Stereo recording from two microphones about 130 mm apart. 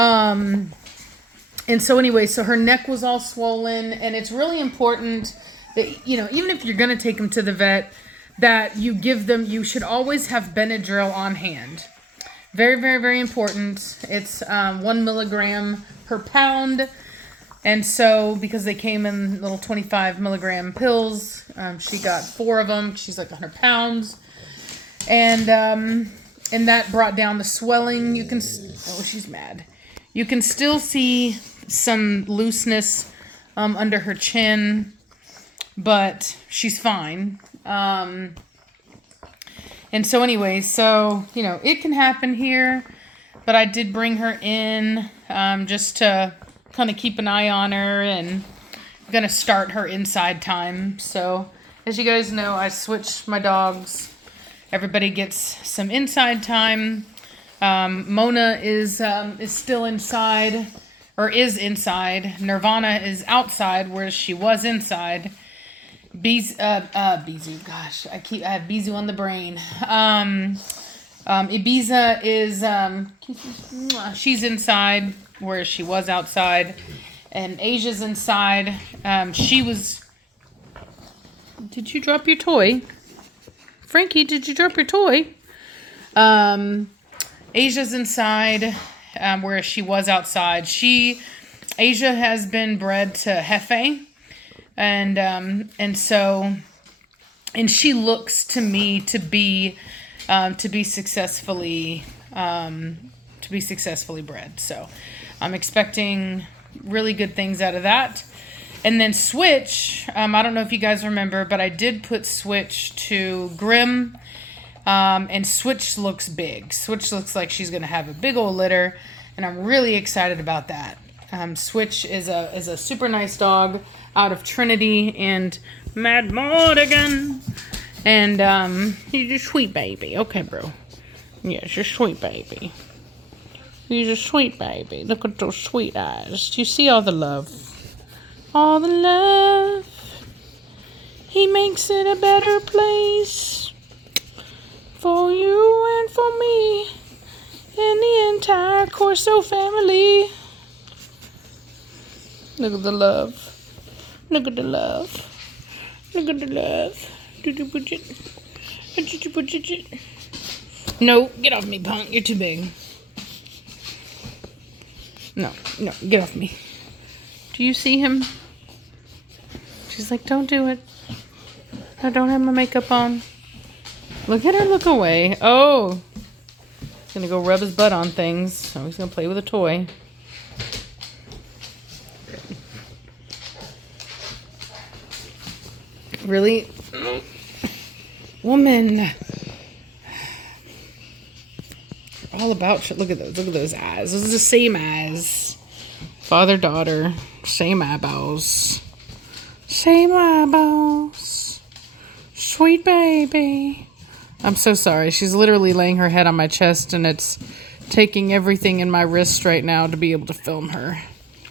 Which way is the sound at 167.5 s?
35° right (ahead or behind).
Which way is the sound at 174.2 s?
40° right (ahead or behind).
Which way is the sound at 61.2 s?
10° right (ahead or behind).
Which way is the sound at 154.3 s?
45° right (ahead or behind).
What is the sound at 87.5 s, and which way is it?
A woman's voice, 5° right (ahead or behind).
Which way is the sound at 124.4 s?
25° right (ahead or behind).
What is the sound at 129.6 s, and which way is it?
Speech, 45° right (ahead or behind).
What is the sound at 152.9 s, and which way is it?
Speech, 50° right (ahead or behind).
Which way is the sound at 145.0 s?
40° right (ahead or behind).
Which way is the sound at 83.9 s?
30° right (ahead or behind).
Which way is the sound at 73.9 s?
20° right (ahead or behind).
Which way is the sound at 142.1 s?
35° right (ahead or behind).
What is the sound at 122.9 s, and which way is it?
Speech, 65° right (ahead or behind).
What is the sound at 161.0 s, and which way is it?
Speech, 50° right (ahead or behind).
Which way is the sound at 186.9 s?
30° right (ahead or behind).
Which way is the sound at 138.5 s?
45° right (ahead or behind).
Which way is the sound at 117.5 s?
20° right (ahead or behind).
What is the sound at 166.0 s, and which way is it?
Speech, 50° right (ahead or behind).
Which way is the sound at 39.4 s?
10° right (ahead or behind).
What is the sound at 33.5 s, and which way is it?
Speech, 25° right (ahead or behind).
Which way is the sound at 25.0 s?
25° right (ahead or behind).